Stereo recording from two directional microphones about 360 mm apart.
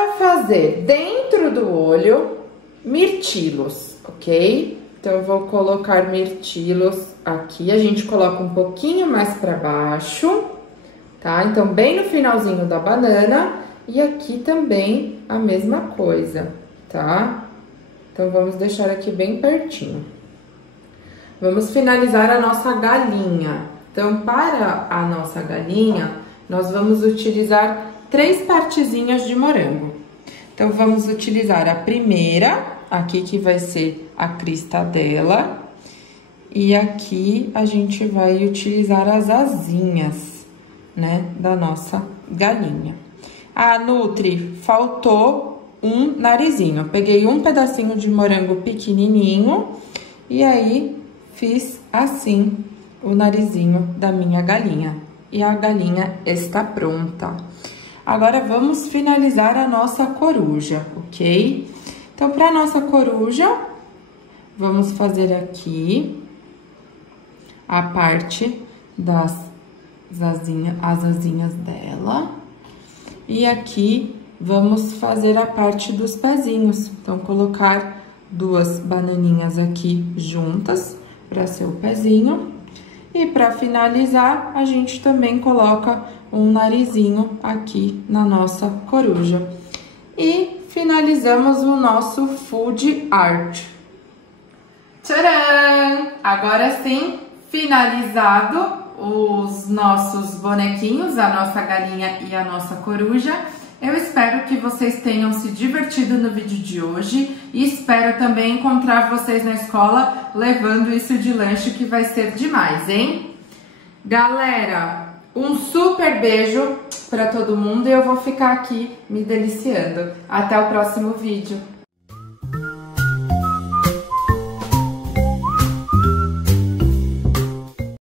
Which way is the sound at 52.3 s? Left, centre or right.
Left.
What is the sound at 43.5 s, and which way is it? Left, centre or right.
A woman's voice, centre.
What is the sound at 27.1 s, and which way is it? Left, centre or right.
A woman's voice, centre.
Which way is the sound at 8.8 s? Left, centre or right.
Centre.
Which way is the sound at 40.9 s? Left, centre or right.
Centre.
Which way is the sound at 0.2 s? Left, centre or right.
Centre.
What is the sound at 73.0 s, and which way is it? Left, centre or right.
A woman's voice, centre.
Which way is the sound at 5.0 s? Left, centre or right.
Centre.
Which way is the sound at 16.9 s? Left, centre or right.
Centre.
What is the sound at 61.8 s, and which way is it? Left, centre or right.
A woman's voice, centre.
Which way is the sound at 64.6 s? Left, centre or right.
Centre.